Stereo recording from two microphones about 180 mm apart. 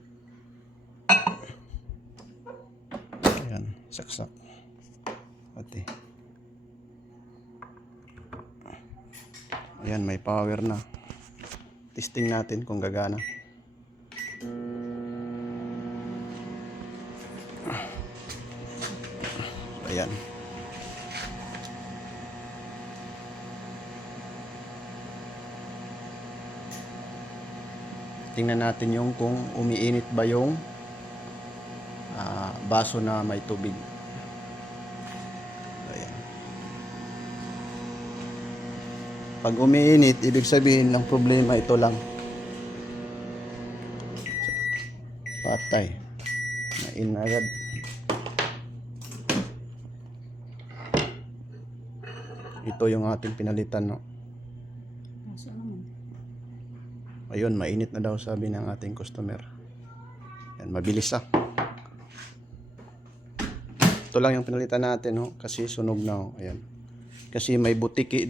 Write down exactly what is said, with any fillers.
Ayan, saksak. Pati. Ayan, may power na. Testing natin kung gagana. Ayan. Tingnan natin yung kung umiinit ba yung uh, baso na may tubig. Ayan. Pag umiinit, ibig sabihin ng problema ito lang. Patay. Nain agad. Ito yung ating pinalitan, no? Ayun, mainit na daw sabi ng ating customer. Yan, mabilis ah. Ito lang yung pinalitan natin, no? Kasi sunog na, oh. Ayan. Kasi may butiki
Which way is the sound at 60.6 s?
Centre (ahead or behind).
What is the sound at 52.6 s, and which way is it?
Speech, 10° left (ahead or behind).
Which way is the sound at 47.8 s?
30° right (ahead or behind).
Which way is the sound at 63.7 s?
5° left (ahead or behind).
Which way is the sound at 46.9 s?
5° right (ahead or behind).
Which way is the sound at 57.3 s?
Centre (ahead or behind).